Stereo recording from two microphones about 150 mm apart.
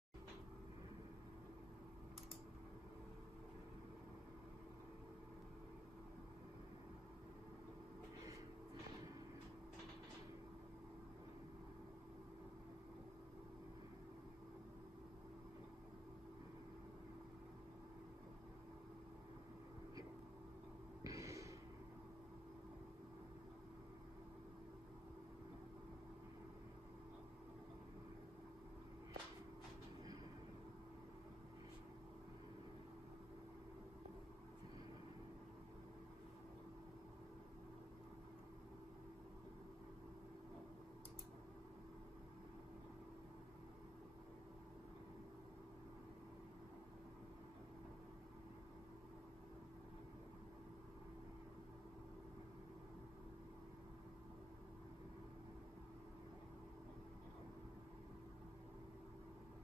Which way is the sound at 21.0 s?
20° right (ahead or behind).